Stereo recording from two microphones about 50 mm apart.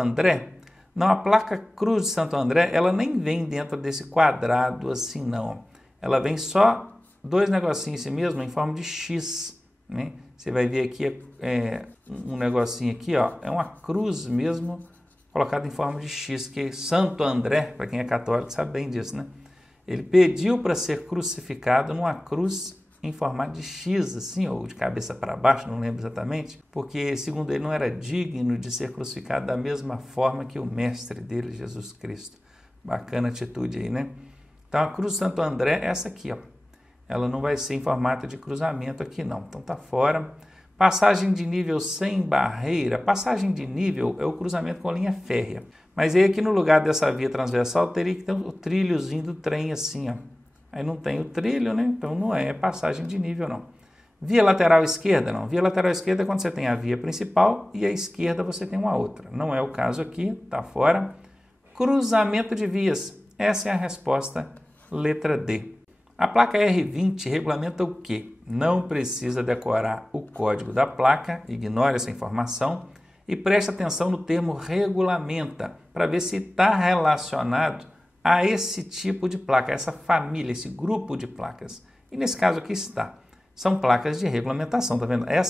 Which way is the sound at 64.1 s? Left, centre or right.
Centre.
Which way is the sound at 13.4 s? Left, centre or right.
Centre.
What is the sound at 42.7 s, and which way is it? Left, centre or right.
Speech, centre.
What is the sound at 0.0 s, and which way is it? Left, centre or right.
Speech, centre.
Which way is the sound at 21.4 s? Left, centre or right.
Centre.